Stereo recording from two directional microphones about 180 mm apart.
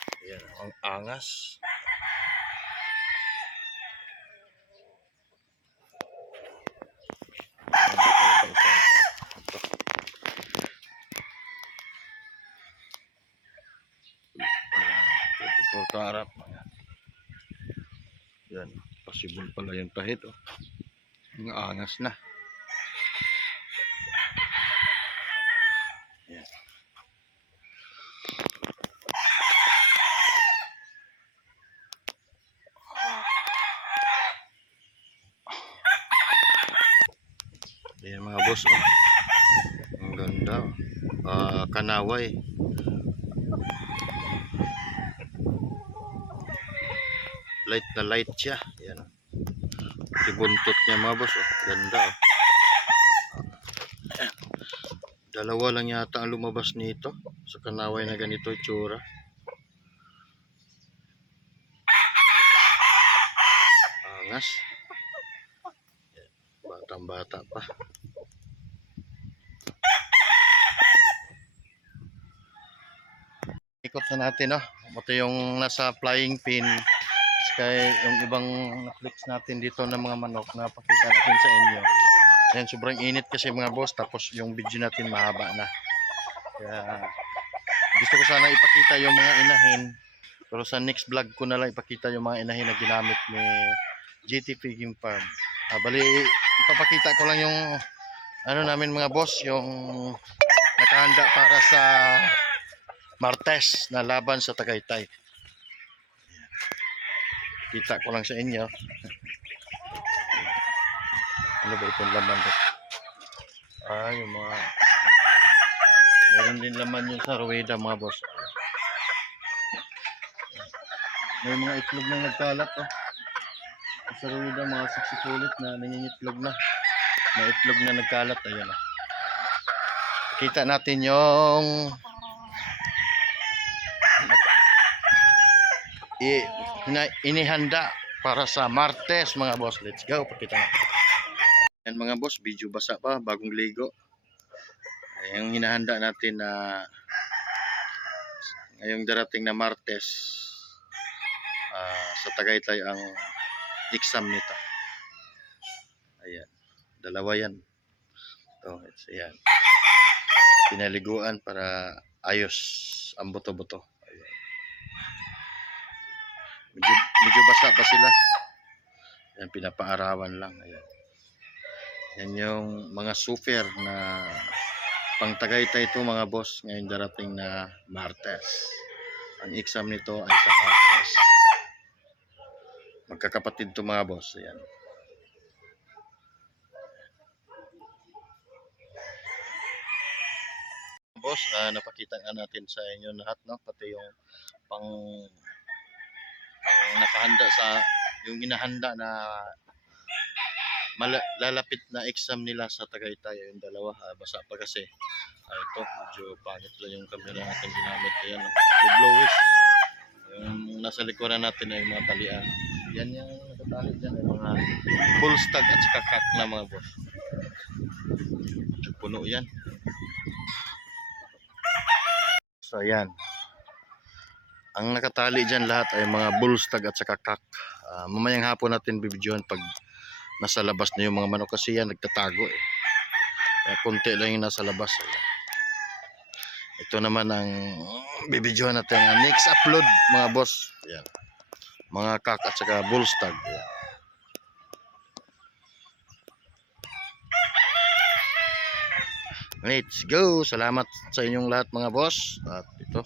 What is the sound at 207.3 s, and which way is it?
Speech, 5° right (ahead or behind).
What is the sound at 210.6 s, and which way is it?
Speech, centre (ahead or behind).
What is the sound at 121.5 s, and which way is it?
Speech, 15° right (ahead or behind).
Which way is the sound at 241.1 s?
10° right (ahead or behind).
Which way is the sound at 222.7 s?
15° left (ahead or behind).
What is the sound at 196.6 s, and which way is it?
Chicken, 35° right (ahead or behind).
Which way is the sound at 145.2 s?
10° left (ahead or behind).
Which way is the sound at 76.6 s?
25° right (ahead or behind).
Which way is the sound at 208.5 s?
35° right (ahead or behind).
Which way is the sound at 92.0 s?
10° right (ahead or behind).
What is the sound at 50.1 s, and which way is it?
Chicken, 25° right (ahead or behind).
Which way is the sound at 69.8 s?
30° right (ahead or behind).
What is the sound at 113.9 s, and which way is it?
Speech, 15° right (ahead or behind).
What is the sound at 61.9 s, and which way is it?
Chicken, 50° right (ahead or behind).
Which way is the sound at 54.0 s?
10° left (ahead or behind).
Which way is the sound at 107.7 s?
5° right (ahead or behind).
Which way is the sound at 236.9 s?
10° left (ahead or behind).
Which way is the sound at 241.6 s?
5° left (ahead or behind).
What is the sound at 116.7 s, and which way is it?
Speech, 10° right (ahead or behind).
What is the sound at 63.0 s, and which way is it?
Chicken, 25° left (ahead or behind).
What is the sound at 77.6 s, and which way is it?
Speech, 5° right (ahead or behind).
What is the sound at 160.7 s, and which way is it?
Speech, 5° left (ahead or behind).